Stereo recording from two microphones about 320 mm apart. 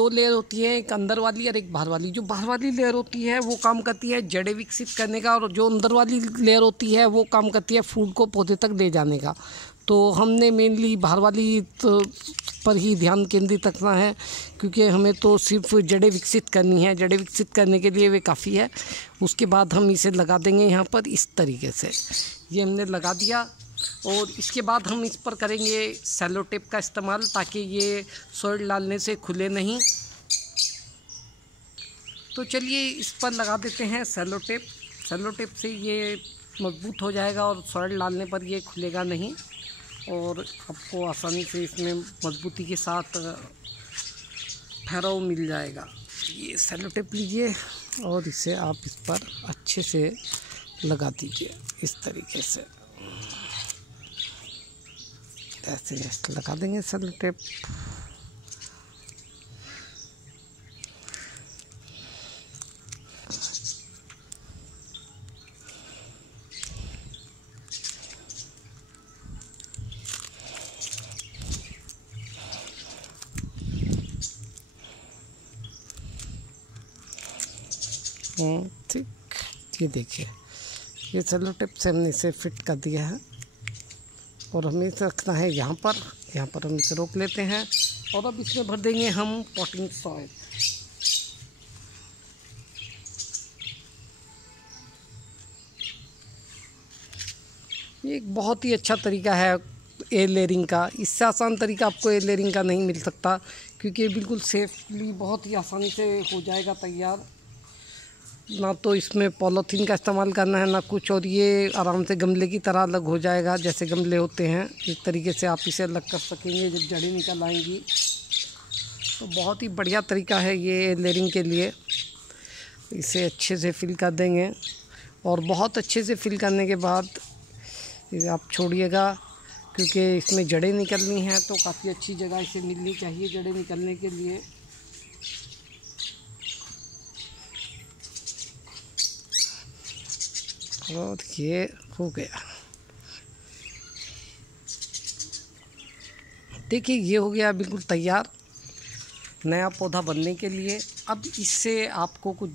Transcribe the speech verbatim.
दो लेयर होती है, एक अंदर वाली और एक बाहर वाली। जो बाहर वाली लेयर होती है वो काम करती है जड़ें विकसित करने का, और जो अंदर वाली लेयर होती है वो काम करती है फूल को पौधे तक ले जाने का। तो हमने मेनली बाहर वाली तो पर ही ध्यान केंद्रित रखना है, क्योंकि हमें तो सिर्फ जड़ें विकसित करनी है। जड़ें विकसित करने के लिए वे काफ़ी है। उसके बाद हम इसे लगा देंगे यहाँ पर इस तरीके से। ये हमने लगा दिया और इसके बाद हम इस पर करेंगे सेलो टेप का इस्तेमाल, ताकि ये सॉइल डालने से खुले नहीं। तो चलिए इस पर लगा देते हैं सेलो टेप। सेलो टेप से ये मजबूत हो जाएगा और सॉइल डालने पर ये खुलेगा नहीं, और आपको आसानी से इसमें मजबूती के साथ ठहराव मिल जाएगा। ये सेलो टेप लीजिए और इसे आप इस पर अच्छे से लगा दीजिए इस तरीके से। ऐसे लगा देंगे सेलो टेप। ठीक, ये देखिए ये सेलो टेप से हमने इसे फिट कर दिया है, और हमें इसे रखना है यहाँ पर। यहाँ पर हम इसे रोक लेते हैं और अब इसमें भर देंगे हम पॉटिंग सॉइल। ये एक बहुत ही अच्छा तरीका है एयर लेयरिंग का। इससे आसान तरीका आपको एयर लेयरिंग का नहीं मिल सकता, क्योंकि बिल्कुल सेफली बहुत ही आसानी से हो जाएगा तैयार। ना तो इसमें पॉलीथीन का इस्तेमाल करना है ना कुछ, और ये आराम से गमले की तरह अलग हो जाएगा जैसे गमले होते हैं। इस तरीके से आप इसे अलग कर सकेंगे जब जड़ें निकल आएंगी। तो बहुत ही बढ़िया तरीका है ये लेयरिंग के लिए। इसे अच्छे से फिल कर देंगे, और बहुत अच्छे से फिल करने के बाद इसे आप छोड़िएगा, क्योंकि इसमें जड़ें निकलनी हैं। तो काफ़ी अच्छी जगह इसे मिलनी चाहिए जड़ें निकलने के लिए। और ये हो गया। देखिए ये हो गया बिल्कुल तैयार नया पौधा बनने के लिए। अब इससे आपको कुछ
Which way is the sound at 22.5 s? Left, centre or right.
Centre.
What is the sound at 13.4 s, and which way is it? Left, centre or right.
Speech, right.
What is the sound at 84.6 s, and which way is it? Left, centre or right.
Speech, centre.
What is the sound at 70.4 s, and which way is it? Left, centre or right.
Biting, right.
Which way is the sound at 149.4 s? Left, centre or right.
Centre.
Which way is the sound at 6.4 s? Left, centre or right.
Centre.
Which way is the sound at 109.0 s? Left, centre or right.
Centre.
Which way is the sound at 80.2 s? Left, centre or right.
Centre.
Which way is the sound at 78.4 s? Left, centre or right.
Right.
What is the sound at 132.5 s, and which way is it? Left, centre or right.
Speech, left.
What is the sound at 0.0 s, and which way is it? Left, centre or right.
A man's voice, centre.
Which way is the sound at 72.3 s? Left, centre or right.
Right.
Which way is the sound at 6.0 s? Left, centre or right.
Right.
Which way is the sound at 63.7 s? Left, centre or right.
Left.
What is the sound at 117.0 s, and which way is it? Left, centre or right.
Speech, left.